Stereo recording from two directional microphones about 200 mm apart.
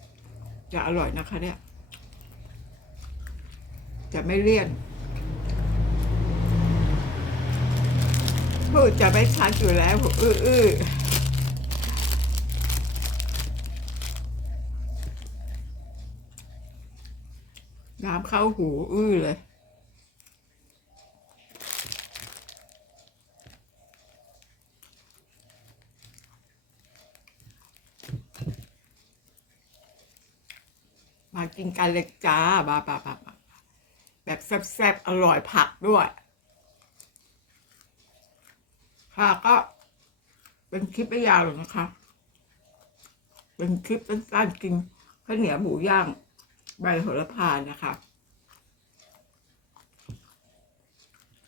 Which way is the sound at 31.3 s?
45° left (ahead or behind).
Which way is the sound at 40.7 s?
45° left (ahead or behind).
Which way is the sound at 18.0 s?
40° left (ahead or behind).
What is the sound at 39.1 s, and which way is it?
Speech, 45° left (ahead or behind).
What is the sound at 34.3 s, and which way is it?
Speech, 45° left (ahead or behind).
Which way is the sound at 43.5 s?
45° left (ahead or behind).